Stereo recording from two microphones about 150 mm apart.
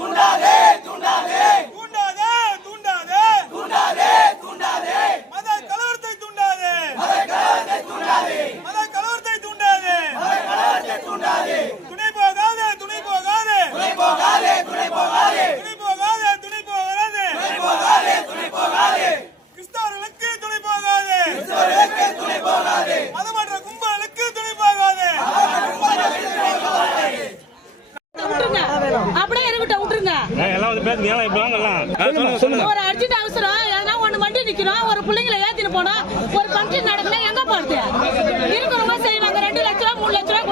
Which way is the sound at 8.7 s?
20° right (ahead or behind).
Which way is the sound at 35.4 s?
30° right (ahead or behind).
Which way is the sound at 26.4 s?
20° left (ahead or behind).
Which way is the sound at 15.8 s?
20° right (ahead or behind).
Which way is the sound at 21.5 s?
20° left (ahead or behind).